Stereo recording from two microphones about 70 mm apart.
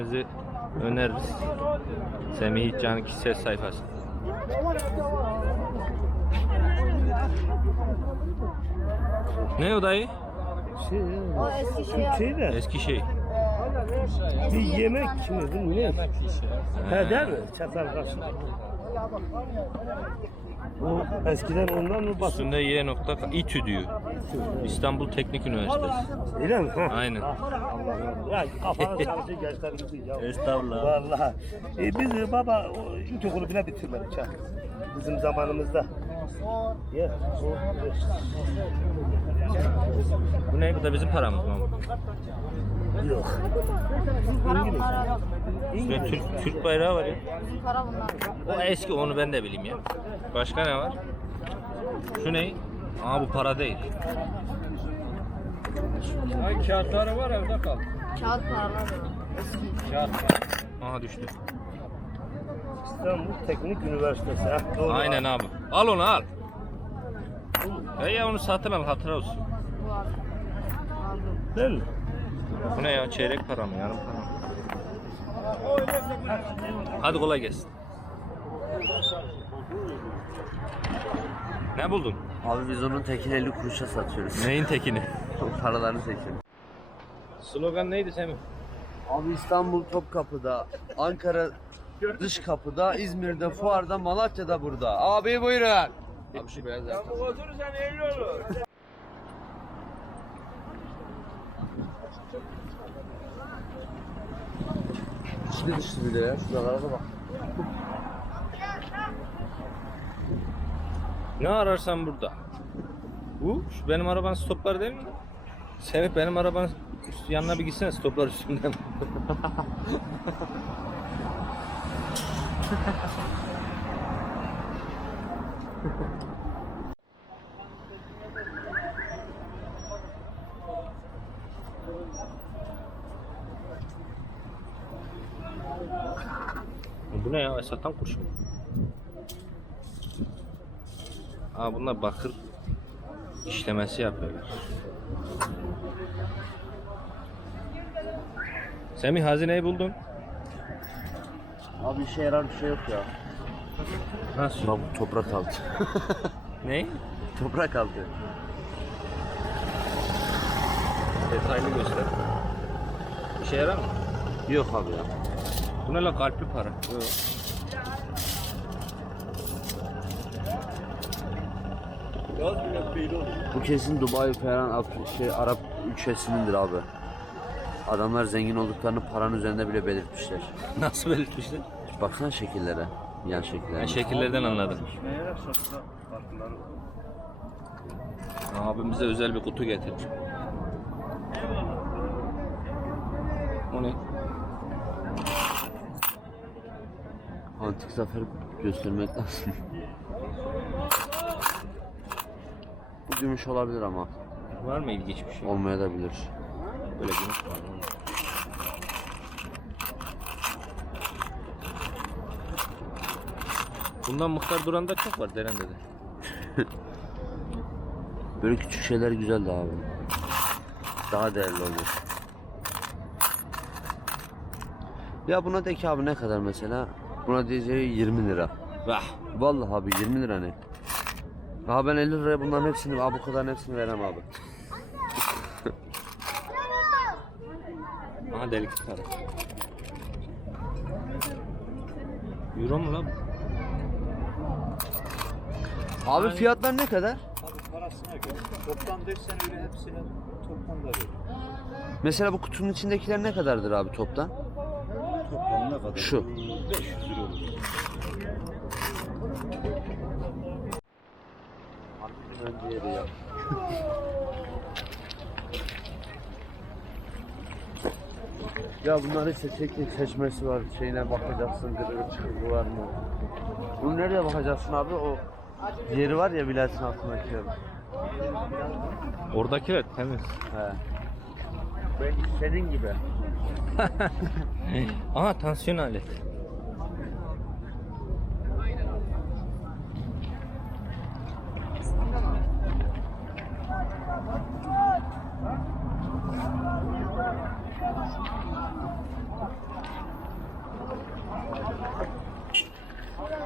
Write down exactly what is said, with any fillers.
Bizi öneririz. Semih İtcan'ın kişisel sayfası. Ne o dayı? Şey, o eski şey. Şey de. Eski şey. Bir yemek şimdi değil mi? Yemek işi. He değil mi? Çatal kaşık. O eskiden ondan mı bastı? Üstünde Y nokta İTÜ diyor. İstanbul Teknik Üniversitesi. Öyle mi? Aynen. Ya kafanı çalışıyor gençler gibi ya. Estağfurullah. Vallahi. E, biz baba o ilkokulu bile bitirmedik ha. Bizim zamanımızda. Ya, o, bu ne? Bu da bizim paramız mı? Yok. İngiliz. İngiliz. Türk, Türk bayrağı var ya. Para bunlar. O eski, onu ben de bileyim ya. Başka ne var? Şu ne? Aa, bu para değil. Ay, kağıtları var, evde kal. Kağıt paralar. Kağıt. Aha düştü. İstanbul Teknik Üniversitesi. Ha, doğru. Aynen abi. Al onu al. Ya, ya onu satın al, hatıra olsun. Değil mi? Bu ne ya? Çeyrek para mı? Yarım para mı? Hadi kolay gelsin. Ne buldun? Abi biz onun tekini elli kuruşa satıyoruz. Neyin tekini? Paraların tekini. Slogan neydi Semih? Abi İstanbul Topkapı'da, Ankara dış kapıda, İzmir'de, Fuar'da, Malatya'da burada. Abi buyurun. Abi şu beyaz yaptım. Sen bu oturursan elli olur. İçli dışlı bir de ya. Şuralara da bak. Ne ararsan burada. Bu şu benim arabanın stopları değil mi? Semih benim arabanın yanına bir gitsene, stoplar üstünden. Bu ne ya? Esat'tan kurşun. Aa, bunlar bakır işlemesi yapıyorlar. Semih, hazineyi buldun. Abi işe yarar bir şey yok ya. Nasıl? Bak toprak altı. Ne? Toprak altı. Detaylı göster. İşe yarar mı? Yok abi ya. Bu ne la, kalpli para? Yok. Bu kesin Dubai falan şey Arap ülkesinindir abi. Adamlar zengin olduklarını paranın üzerinde bile belirtmişler. Nasıl belirtmişler? Baksana şekillere. Yan şekillere. Ben şekillerden anladım. Abimize özel bir kutu getirmiş. O ne? Antik zafer göstermek lazım. Bu gümüş olabilir ama. Var mı ilginç bir şey? Olmayabilir. Böyle gümüş var mı? Bundan Muhtar Duran'da çok var Deren'de de. Böyle küçük şeyler güzeldi abi. Daha değerli olur. Ya buna de ki abi ne kadar mesela? Buna diyeceği yirmi lira. Vah. Vallahi abi yirmi lira ne? Daha ben elli liraya bunların hepsini, abi bu kadar hepsini verem abi. Aha delik para. Euro mu lan? Abi yani, fiyatlar ne kadar? Abi parasına göre. Toplam dersen öyle hepsine toplam da veriyor. Mesela bu kutunun içindekiler ne kadardır abi toptan? Toplam ne kadar? Şu. beş yüz lira olur. Önce yeri ya. Ya bunları seçecek seçmesi var. Şeyine bakacaksın, gırgır çıkığı var mı? Bunu nereye bakacaksın abi? O yeri var ya biletin altındaki yer. Oradakiler temiz. He. Ben senin gibi. Aha tansiyon aleti.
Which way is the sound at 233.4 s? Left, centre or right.
Centre.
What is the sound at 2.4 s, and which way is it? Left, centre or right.
Speech, left.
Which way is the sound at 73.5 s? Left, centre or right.
Centre.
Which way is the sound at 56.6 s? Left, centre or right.
Left.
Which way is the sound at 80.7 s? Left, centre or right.
Centre.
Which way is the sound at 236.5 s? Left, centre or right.
Right.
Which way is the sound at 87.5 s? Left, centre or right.
Centre.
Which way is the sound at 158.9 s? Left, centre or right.
Right.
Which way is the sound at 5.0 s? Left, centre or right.
Right.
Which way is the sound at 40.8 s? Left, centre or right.
Centre.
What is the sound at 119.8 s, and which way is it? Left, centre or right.
Vehicle, left.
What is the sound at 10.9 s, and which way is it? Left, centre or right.
Speech, right.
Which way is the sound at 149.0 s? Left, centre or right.
Centre.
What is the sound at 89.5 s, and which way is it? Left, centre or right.
Speech, left.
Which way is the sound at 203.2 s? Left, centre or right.
Centre.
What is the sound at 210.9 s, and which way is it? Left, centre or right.
Scissors, centre.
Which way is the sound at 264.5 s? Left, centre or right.
Centre.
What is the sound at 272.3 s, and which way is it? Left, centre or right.
Speech, right.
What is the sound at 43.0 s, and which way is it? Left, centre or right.
Speech, right.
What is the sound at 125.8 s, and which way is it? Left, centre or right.
Speech, centre.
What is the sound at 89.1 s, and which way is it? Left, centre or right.
Speech, left.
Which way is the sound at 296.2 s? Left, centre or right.
Left.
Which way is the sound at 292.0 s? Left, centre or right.
Left.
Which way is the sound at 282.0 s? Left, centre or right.
Right.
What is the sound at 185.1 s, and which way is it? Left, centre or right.
Speech, left.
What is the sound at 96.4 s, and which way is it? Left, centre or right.
Speech, centre.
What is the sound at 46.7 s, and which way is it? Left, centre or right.
Speech, centre.